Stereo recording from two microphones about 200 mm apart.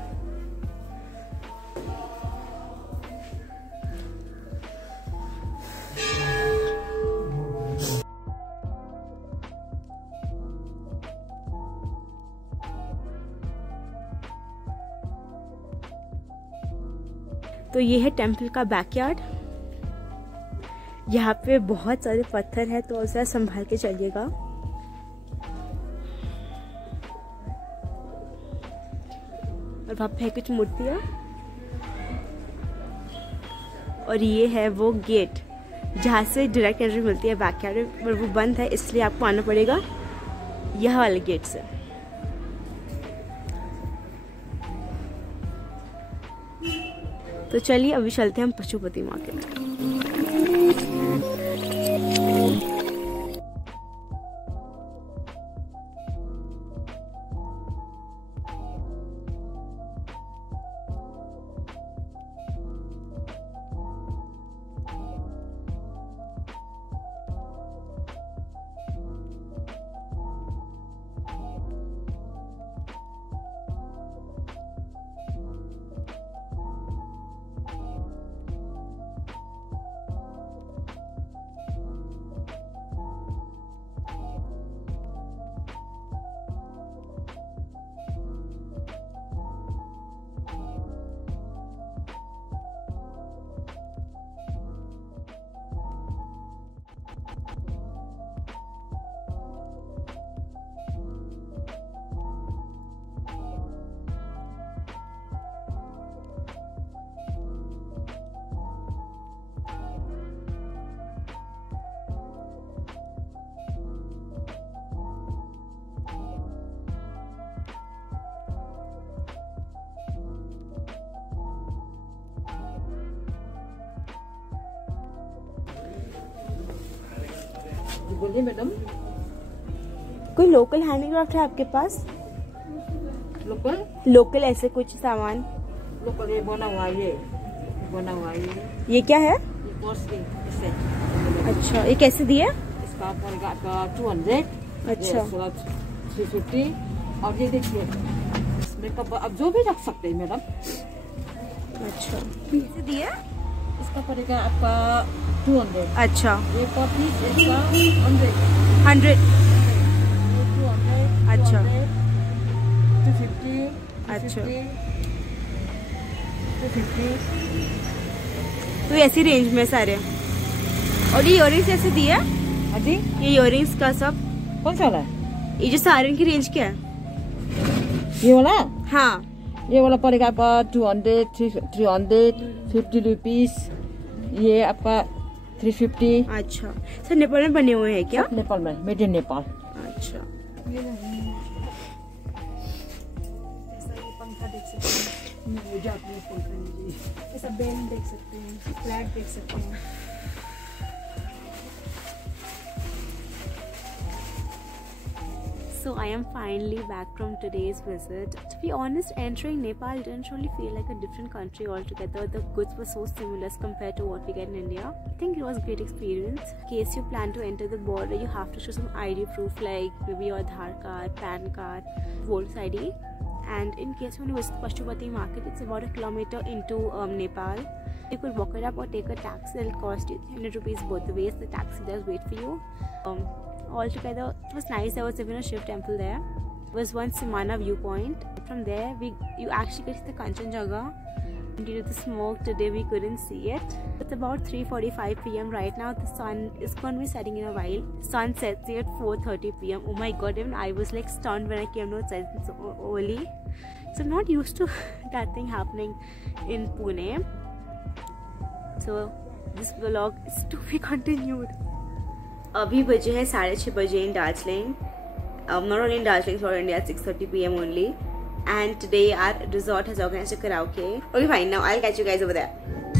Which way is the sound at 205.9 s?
5° right (ahead or behind).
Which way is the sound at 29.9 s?
Centre (ahead or behind).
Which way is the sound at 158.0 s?
15° right (ahead or behind).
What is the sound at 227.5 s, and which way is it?
Speech, centre (ahead or behind).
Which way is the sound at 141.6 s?
5° left (ahead or behind).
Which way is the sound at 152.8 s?
Centre (ahead or behind).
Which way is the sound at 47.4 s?
5° left (ahead or behind).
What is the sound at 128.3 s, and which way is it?
A woman's voice, 15° left (ahead or behind).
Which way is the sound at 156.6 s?
30° right (ahead or behind).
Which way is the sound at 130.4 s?
15° left (ahead or behind).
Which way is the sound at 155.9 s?
Centre (ahead or behind).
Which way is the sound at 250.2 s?
Centre (ahead or behind).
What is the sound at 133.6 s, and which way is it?
A woman's voice, 10° left (ahead or behind).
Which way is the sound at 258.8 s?
5° right (ahead or behind).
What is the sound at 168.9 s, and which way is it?
Speech, 5° right (ahead or behind).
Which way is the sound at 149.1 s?
5° right (ahead or behind).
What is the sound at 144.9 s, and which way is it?
A woman's voice, 15° left (ahead or behind).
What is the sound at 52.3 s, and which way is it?
Music, centre (ahead or behind).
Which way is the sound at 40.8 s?
Centre (ahead or behind).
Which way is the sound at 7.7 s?
20° left (ahead or behind).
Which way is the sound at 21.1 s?
5° left (ahead or behind).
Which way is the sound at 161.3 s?
5° right (ahead or behind).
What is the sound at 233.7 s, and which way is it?
Speech, 5° right (ahead or behind).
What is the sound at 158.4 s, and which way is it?
Speech, centre (ahead or behind).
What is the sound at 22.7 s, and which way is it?
A woman's voice, 15° left (ahead or behind).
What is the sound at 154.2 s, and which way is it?
Speech, 30° right (ahead or behind).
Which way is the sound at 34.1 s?
Centre (ahead or behind).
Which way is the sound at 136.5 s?
10° left (ahead or behind).